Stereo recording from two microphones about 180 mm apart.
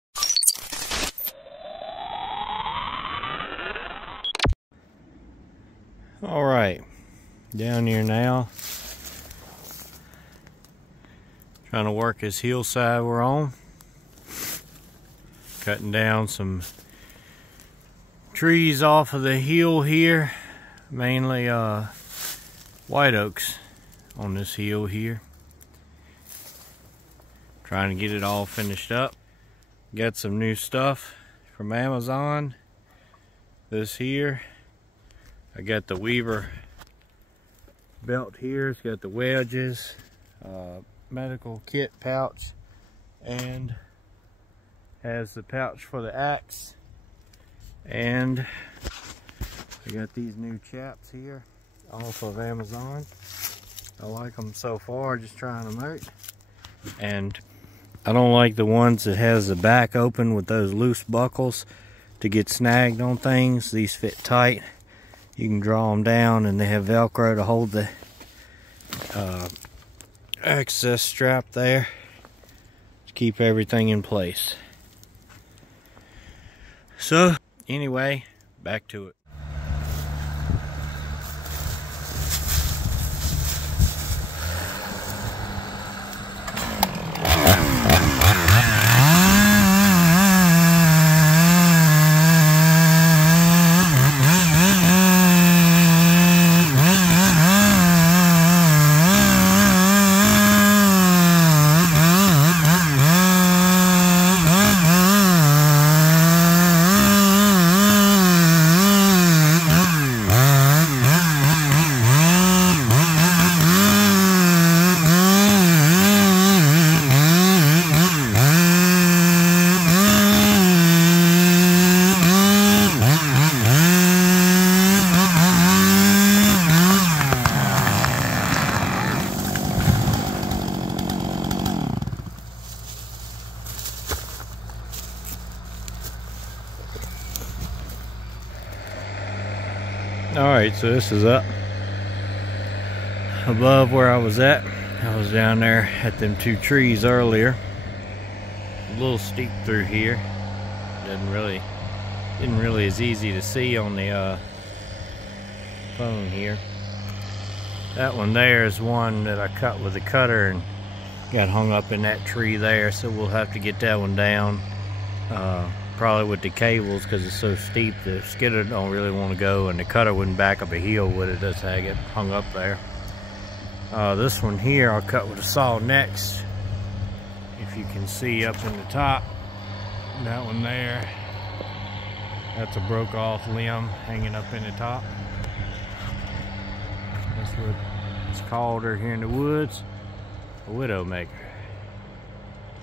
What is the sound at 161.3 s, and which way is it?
Speech, 45° right (ahead or behind).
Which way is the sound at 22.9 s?
15° right (ahead or behind).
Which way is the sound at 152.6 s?
5° left (ahead or behind).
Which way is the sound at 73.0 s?
40° right (ahead or behind).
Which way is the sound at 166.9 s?
25° left (ahead or behind).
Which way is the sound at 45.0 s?
10° left (ahead or behind).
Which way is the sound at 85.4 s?
25° left (ahead or behind).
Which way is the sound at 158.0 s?
5° right (ahead or behind).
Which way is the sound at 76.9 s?
Centre (ahead or behind).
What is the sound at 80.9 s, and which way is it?
Vehicle, 25° left (ahead or behind).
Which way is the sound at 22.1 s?
5° left (ahead or behind).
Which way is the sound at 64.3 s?
15° right (ahead or behind).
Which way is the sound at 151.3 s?
5° left (ahead or behind).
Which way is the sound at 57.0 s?
5° right (ahead or behind).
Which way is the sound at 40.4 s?
10° right (ahead or behind).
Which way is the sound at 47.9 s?
10° right (ahead or behind).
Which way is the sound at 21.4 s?
10° right (ahead or behind).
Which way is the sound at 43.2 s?
40° right (ahead or behind).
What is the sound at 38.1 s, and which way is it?
Speech, 15° left (ahead or behind).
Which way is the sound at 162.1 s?
10° right (ahead or behind).